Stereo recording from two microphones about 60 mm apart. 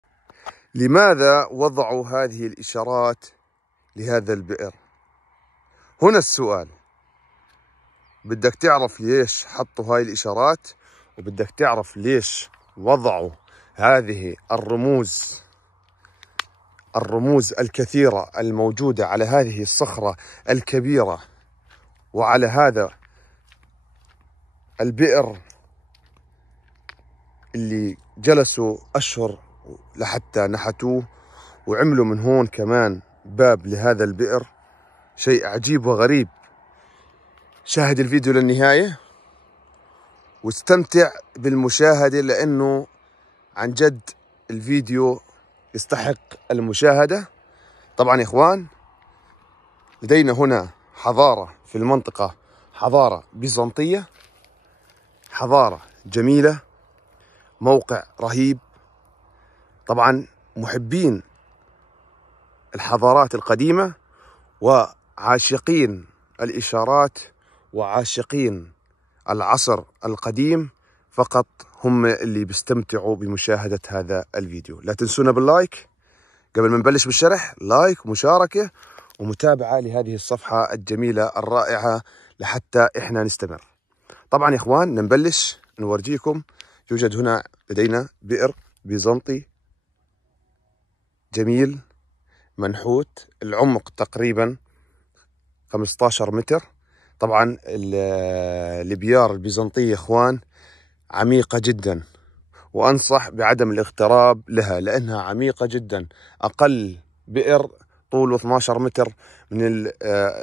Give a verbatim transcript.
لماذا وضعوا هذه الإشارات لهذا البئر؟ هنا السؤال. بدك تعرف ليش حطوا هاي الإشارات، وبدك تعرف ليش وضعوا هذه الرموز الرموز الكثيرة الموجودة على هذه الصخرة الكبيرة وعلى هذا البئر اللي جلسوا أشهر لحتى نحتوه، وعملوا من هون كمان باب لهذا البئر. شيء عجيب وغريب. شاهد الفيديو للنهاية واستمتع بالمشاهدة، لأنه عن جد الفيديو يستحق المشاهدة. طبعا يا إخوان، لدينا هنا حضارة في المنطقة، حضارة بيزنطية، حضارة جميلة، موقع رهيب. طبعا محبين الحضارات القديمة وعاشقين الإشارات وعاشقين العصر القديم فقط هم اللي بيستمتعوا بمشاهدة هذا الفيديو. لا تنسونا باللايك قبل ما نبلش بالشرح، لايك ومشاركة ومتابعة لهذه الصفحة الجميلة الرائعة لحتى إحنا نستمر. طبعا يا إخوان، نبلش نورجيكم. يوجد هنا لدينا بئر بيزنطي جميل منحوت، العمق تقريبا خمسة عشر متر. طبعا البيار البيزنطية يا إخوان عميقة جدا، وأنصح بعدم الاقتراب لها لأنها عميقة جدا. أقل بئر طوله اثني عشر متر من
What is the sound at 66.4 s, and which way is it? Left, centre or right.
Speech, left.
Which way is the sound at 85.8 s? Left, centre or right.
Left.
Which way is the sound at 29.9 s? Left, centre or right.
Left.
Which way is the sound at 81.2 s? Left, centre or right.
Left.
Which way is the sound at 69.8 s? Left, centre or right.
Left.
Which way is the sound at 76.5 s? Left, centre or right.
Left.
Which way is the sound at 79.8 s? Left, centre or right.
Right.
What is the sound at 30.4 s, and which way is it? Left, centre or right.
Speech, left.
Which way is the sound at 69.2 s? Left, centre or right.
Left.